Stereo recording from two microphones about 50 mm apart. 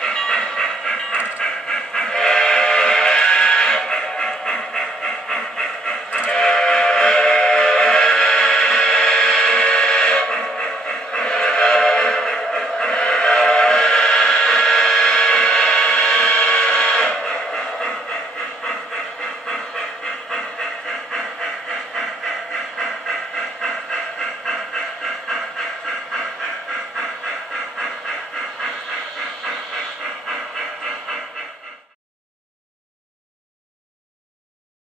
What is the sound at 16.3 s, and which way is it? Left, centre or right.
Vehicle, left.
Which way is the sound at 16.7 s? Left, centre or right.
Centre.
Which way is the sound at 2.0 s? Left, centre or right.
Centre.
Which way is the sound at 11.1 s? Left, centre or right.
Centre.